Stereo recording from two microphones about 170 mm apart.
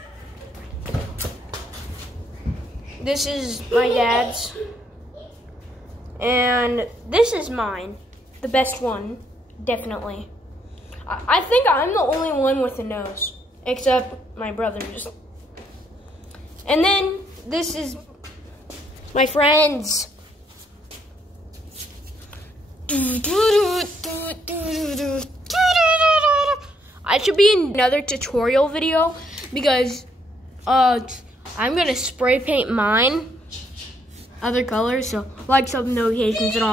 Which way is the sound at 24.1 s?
10° left (ahead or behind).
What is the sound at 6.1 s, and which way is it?
A woman's voice, 15° right (ahead or behind).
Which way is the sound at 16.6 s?
5° left (ahead or behind).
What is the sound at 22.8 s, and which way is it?
A woman's voice, 10° left (ahead or behind).